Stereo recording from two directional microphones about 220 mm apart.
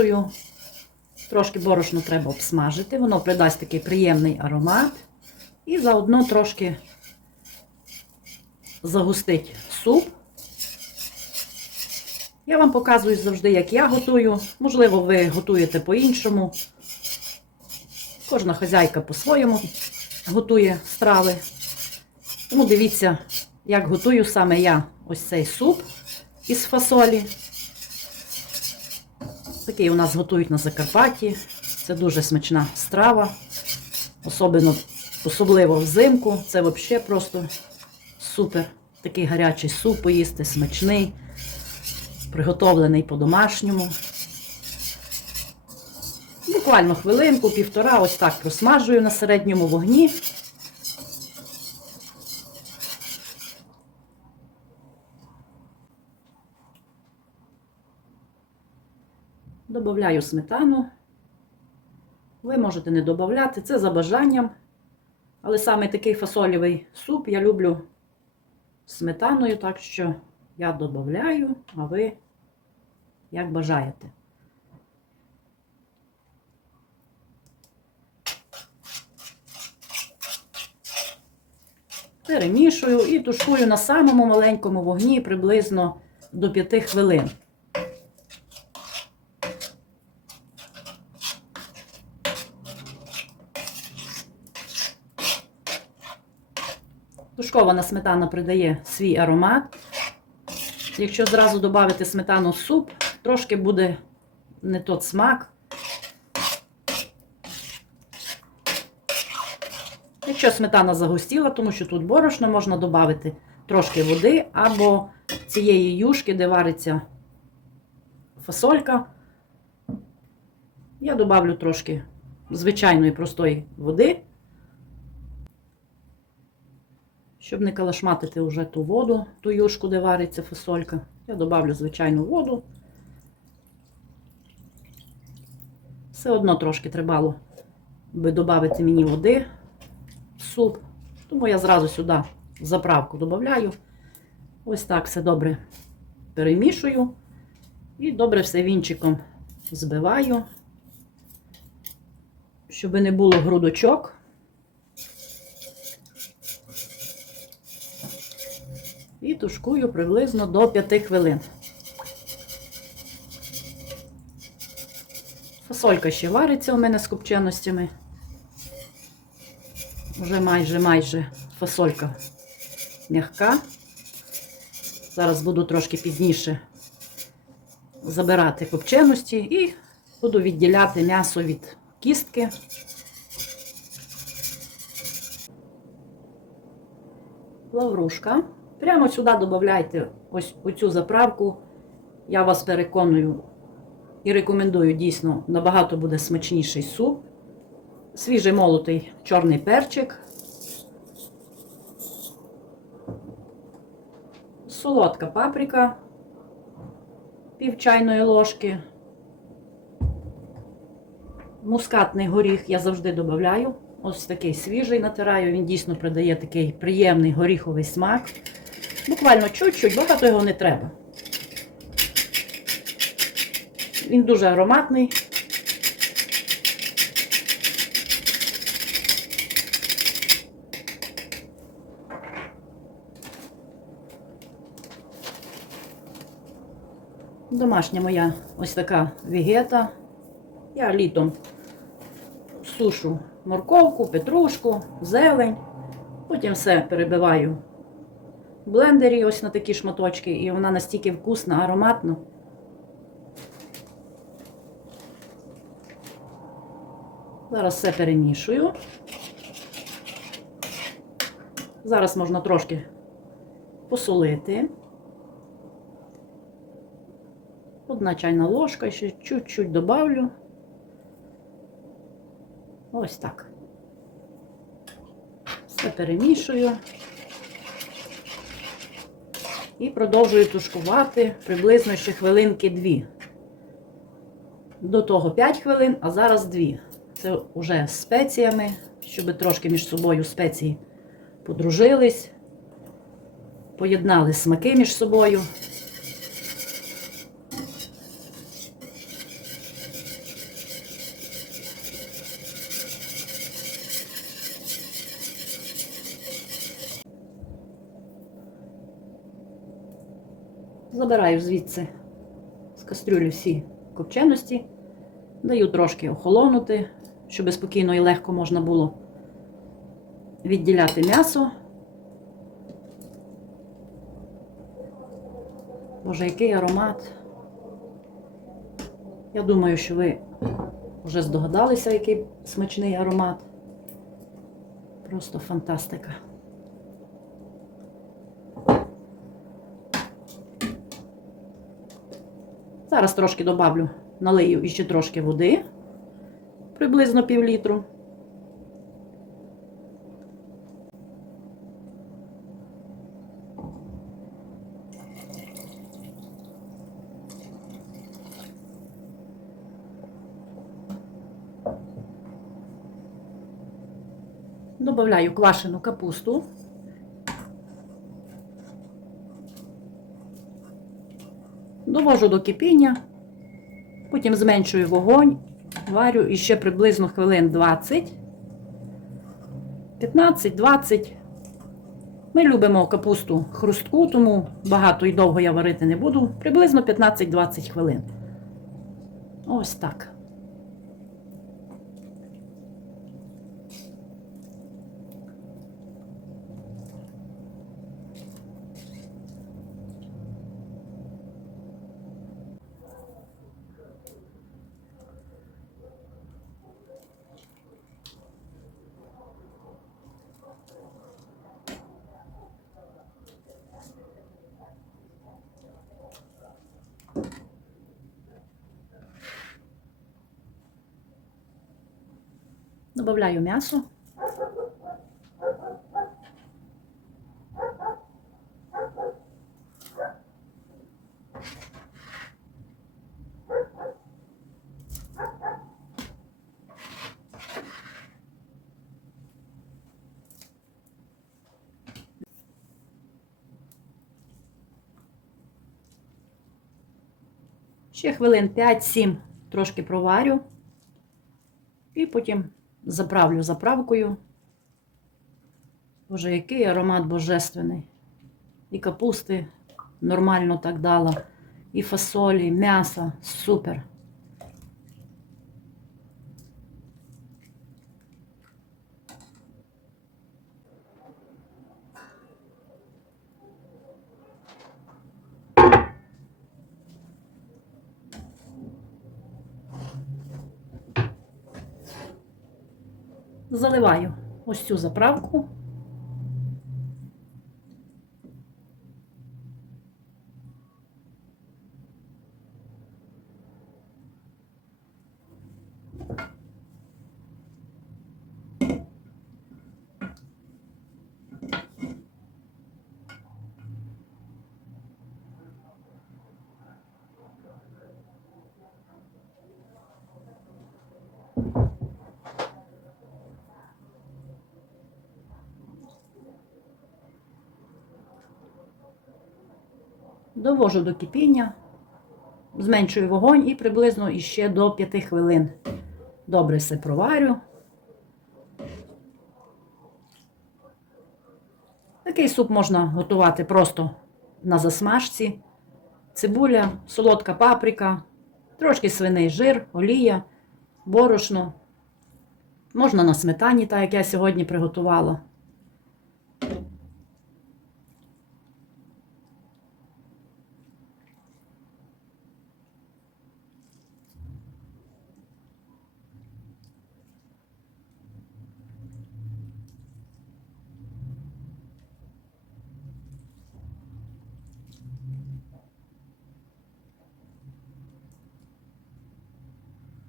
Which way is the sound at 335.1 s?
45° left (ahead or behind).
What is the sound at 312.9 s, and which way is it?
Speech, 45° left (ahead or behind).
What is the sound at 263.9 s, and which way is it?
Speech, 50° left (ahead or behind).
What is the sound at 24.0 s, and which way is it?
Speech, 45° left (ahead or behind).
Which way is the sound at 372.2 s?
50° left (ahead or behind).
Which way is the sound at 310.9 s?
40° left (ahead or behind).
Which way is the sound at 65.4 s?
45° left (ahead or behind).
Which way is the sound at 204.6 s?
50° left (ahead or behind).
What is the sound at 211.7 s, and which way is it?
Speech, 40° left (ahead or behind).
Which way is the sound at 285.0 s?
50° left (ahead or behind).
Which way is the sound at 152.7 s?
45° left (ahead or behind).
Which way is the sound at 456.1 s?
45° left (ahead or behind).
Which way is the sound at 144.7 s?
50° left (ahead or behind).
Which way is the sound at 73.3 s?
45° left (ahead or behind).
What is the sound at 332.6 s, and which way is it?
Speech, 40° left (ahead or behind).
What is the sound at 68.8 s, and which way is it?
Speech, 50° left (ahead or behind).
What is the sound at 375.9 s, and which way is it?
Speech, 50° left (ahead or behind).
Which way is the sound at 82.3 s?
50° left (ahead or behind).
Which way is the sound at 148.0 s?
50° left (ahead or behind).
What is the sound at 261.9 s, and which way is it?
Speech, 50° left (ahead or behind).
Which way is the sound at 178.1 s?
50° left (ahead or behind).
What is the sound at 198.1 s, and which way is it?
Speech, 45° left (ahead or behind).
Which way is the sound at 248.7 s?
50° left (ahead or behind).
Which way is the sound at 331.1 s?
45° left (ahead or behind).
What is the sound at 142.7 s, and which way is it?
Speech, 50° left (ahead or behind).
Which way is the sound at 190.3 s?
50° left (ahead or behind).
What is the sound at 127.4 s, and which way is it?
Speech, 50° left (ahead or behind).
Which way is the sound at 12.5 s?
45° left (ahead or behind).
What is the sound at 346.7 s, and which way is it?
Speech, 45° left (ahead or behind).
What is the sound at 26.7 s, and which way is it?
Speech, 45° left (ahead or behind).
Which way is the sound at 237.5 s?
45° left (ahead or behind).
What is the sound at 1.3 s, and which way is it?
Speech, 45° left (ahead or behind).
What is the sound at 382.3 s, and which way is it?
Speech, 50° left (ahead or behind).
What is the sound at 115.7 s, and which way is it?
Speech, 50° left (ahead or behind).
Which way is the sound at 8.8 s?
45° left (ahead or behind).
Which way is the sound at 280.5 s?
45° left (ahead or behind).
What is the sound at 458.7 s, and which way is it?
A woman's voice, 45° left (ahead or behind).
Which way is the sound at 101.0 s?
45° left (ahead or behind).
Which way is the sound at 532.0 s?
45° left (ahead or behind).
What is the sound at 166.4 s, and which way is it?
Speech, 50° left (ahead or behind).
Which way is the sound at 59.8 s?
50° left (ahead or behind).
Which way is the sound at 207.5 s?
50° left (ahead or behind).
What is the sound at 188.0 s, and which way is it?
Speech, 50° left (ahead or behind).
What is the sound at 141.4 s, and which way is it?
Speech, 50° left (ahead or behind).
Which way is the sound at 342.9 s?
45° left (ahead or behind).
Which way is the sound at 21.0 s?
50° left (ahead or behind).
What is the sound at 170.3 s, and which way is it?
Speech, 50° left (ahead or behind).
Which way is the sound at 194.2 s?
50° left (ahead or behind).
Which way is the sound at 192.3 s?
50° left (ahead or behind).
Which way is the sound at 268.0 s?
50° left (ahead or behind).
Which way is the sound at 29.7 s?
50° left (ahead or behind).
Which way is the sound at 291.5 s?
45° left (ahead or behind).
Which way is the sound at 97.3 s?
45° left (ahead or behind).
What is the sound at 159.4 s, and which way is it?
Speech, 50° left (ahead or behind).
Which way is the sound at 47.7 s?
45° left (ahead or behind).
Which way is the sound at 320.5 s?
50° left (ahead or behind).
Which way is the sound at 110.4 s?
45° left (ahead or behind).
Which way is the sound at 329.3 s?
50° left (ahead or behind).